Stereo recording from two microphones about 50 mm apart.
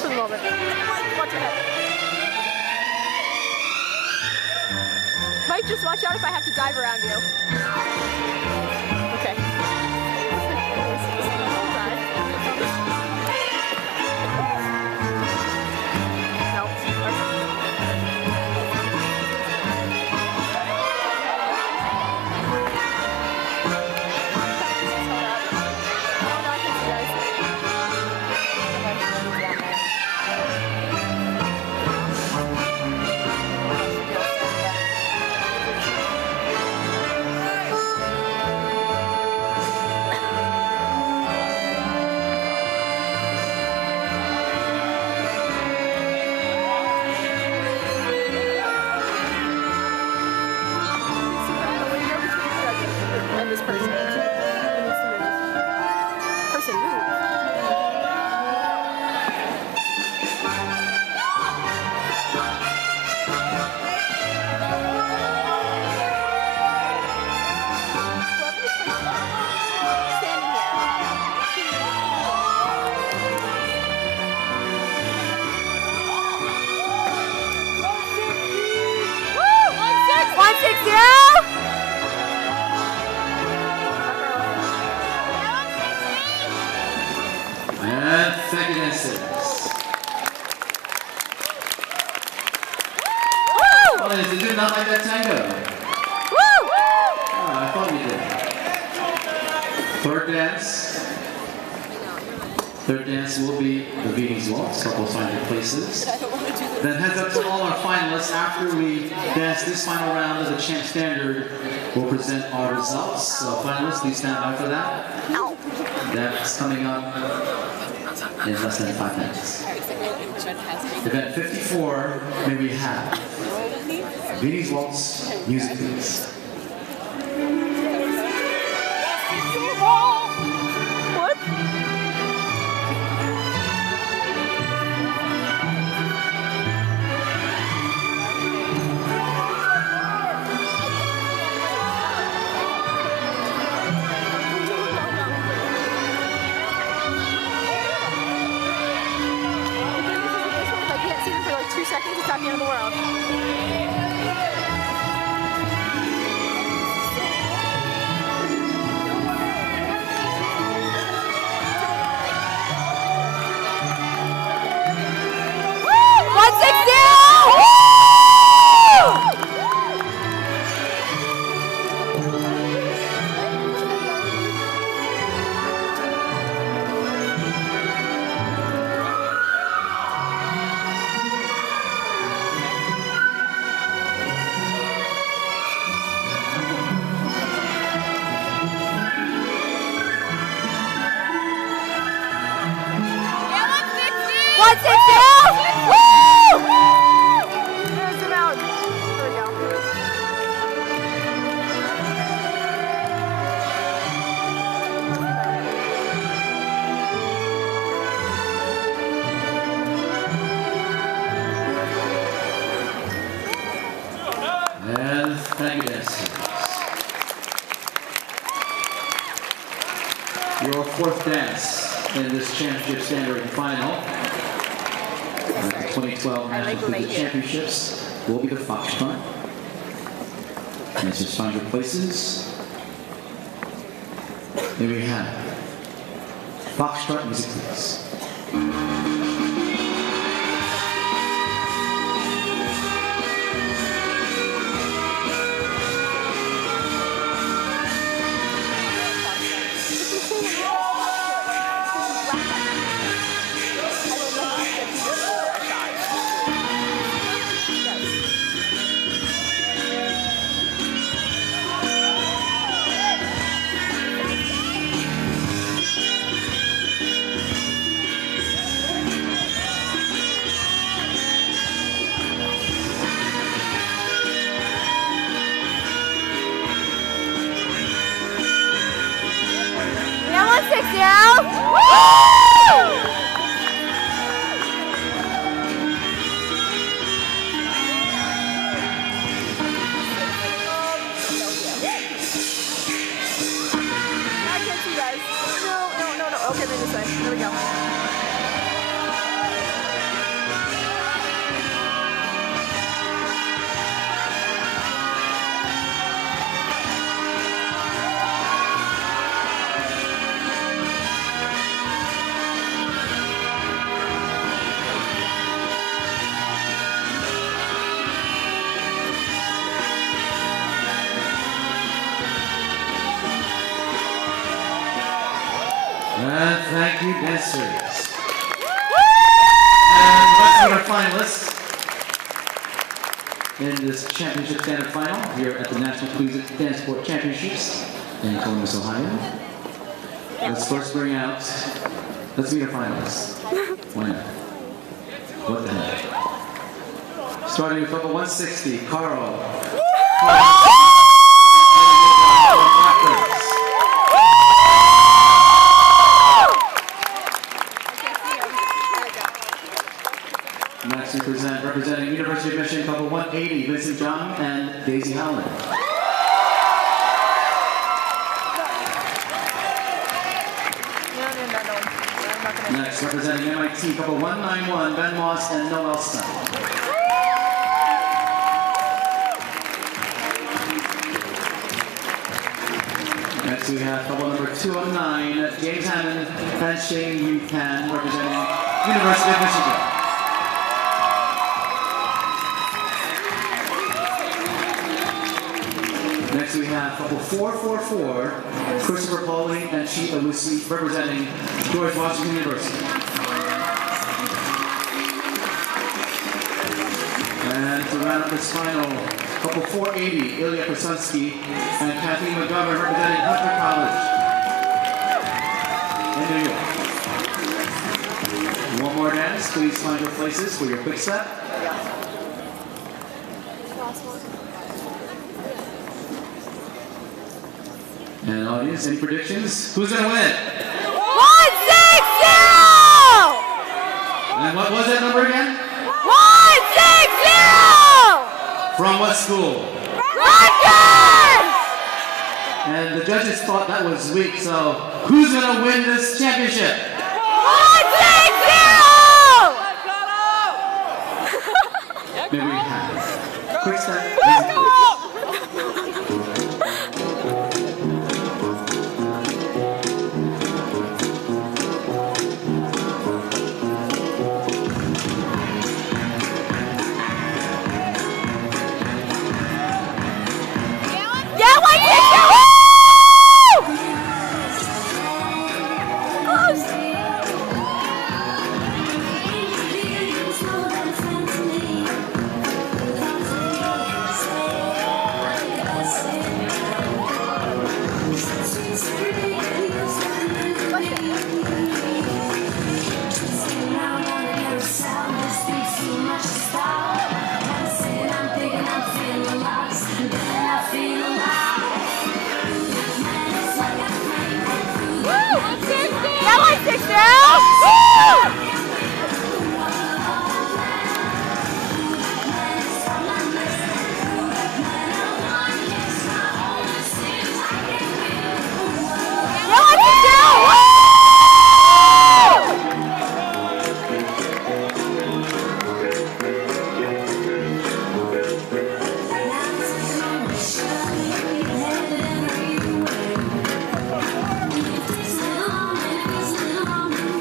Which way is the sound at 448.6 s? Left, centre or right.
Centre.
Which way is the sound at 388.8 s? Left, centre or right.
Centre.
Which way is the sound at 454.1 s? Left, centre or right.
Right.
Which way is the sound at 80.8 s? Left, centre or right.
Centre.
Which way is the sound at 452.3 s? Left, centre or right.
Right.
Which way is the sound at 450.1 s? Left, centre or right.
Right.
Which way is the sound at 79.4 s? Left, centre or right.
Right.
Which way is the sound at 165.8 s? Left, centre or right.
Right.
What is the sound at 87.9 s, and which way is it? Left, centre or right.
Music, right.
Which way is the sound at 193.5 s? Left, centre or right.
Right.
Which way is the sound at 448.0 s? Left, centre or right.
Centre.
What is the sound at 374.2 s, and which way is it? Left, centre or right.
Speech, right.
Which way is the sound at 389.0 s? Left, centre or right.
Centre.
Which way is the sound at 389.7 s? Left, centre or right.
Centre.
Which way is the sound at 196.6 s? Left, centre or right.
Right.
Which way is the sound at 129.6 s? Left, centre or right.
Right.